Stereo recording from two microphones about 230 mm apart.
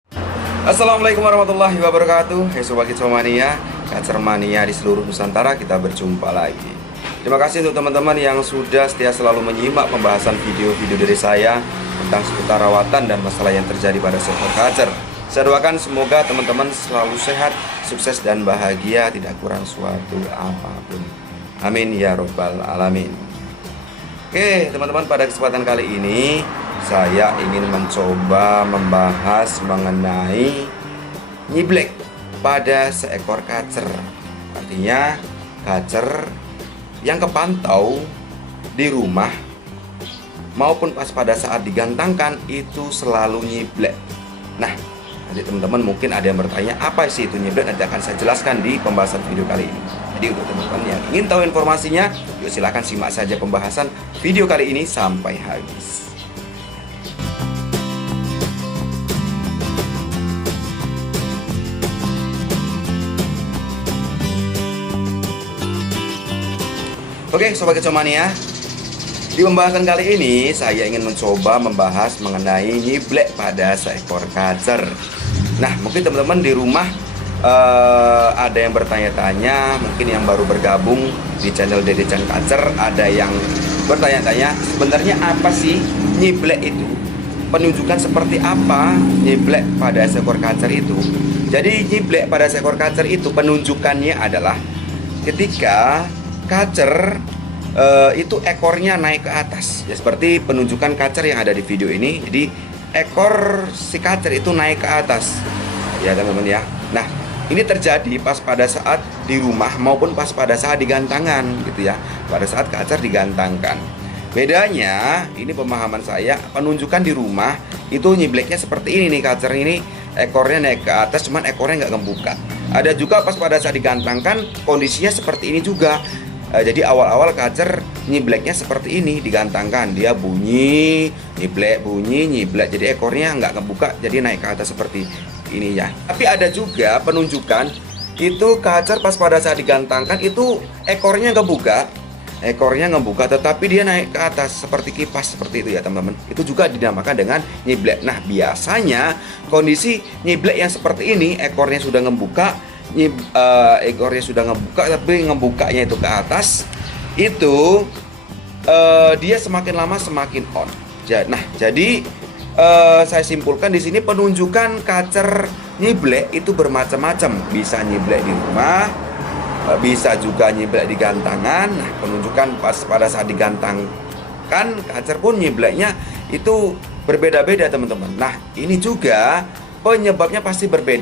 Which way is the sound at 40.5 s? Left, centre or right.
Centre.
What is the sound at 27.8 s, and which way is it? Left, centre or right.
A man's voice, right.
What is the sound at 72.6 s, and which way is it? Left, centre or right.
Speech, centre.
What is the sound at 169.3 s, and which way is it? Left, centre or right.
Music, centre.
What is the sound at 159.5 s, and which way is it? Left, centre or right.
Speech, centre.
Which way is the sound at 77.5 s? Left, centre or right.
Centre.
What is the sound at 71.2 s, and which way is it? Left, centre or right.
Speech, right.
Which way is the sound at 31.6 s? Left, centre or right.
Centre.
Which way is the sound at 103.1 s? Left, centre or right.
Centre.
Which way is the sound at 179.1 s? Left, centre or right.
Centre.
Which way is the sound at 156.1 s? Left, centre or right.
Centre.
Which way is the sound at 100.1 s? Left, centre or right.
Centre.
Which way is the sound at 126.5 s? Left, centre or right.
Centre.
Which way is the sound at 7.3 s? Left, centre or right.
Centre.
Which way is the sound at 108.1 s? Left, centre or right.
Centre.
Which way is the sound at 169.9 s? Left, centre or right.
Centre.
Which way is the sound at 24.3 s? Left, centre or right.
Centre.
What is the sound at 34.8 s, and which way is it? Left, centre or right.
A man's voice, centre.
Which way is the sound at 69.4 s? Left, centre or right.
Centre.